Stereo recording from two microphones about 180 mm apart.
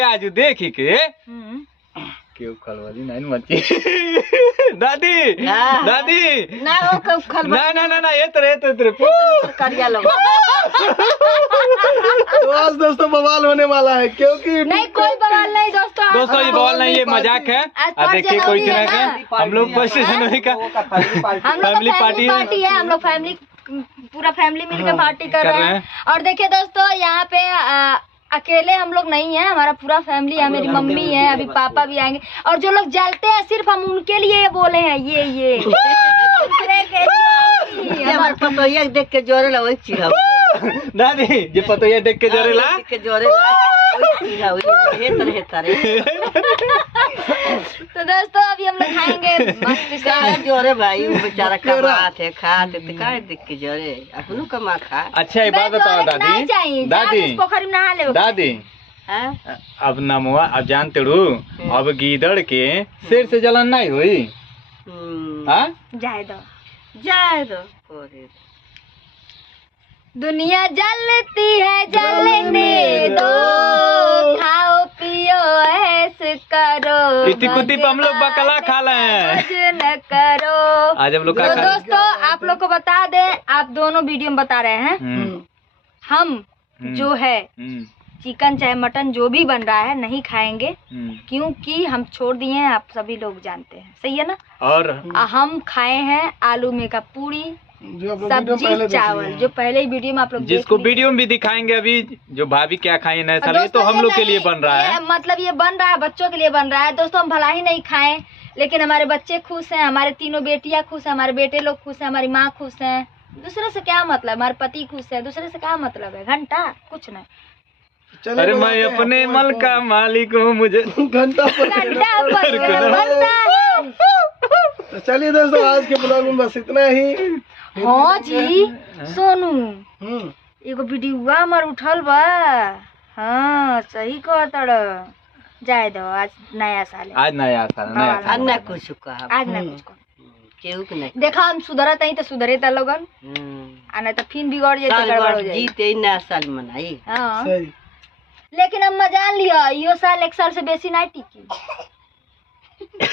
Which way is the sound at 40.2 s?
40° left (ahead or behind).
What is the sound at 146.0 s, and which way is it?
Speech, 30° right (ahead or behind).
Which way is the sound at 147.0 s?
10° right (ahead or behind).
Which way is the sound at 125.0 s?
50° right (ahead or behind).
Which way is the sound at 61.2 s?
45° left (ahead or behind).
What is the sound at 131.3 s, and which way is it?
A woman's voice, 10° right (ahead or behind).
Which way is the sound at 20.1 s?
40° left (ahead or behind).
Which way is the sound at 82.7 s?
10° right (ahead or behind).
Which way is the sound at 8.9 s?
45° left (ahead or behind).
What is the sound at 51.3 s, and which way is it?
Speech, 25° right (ahead or behind).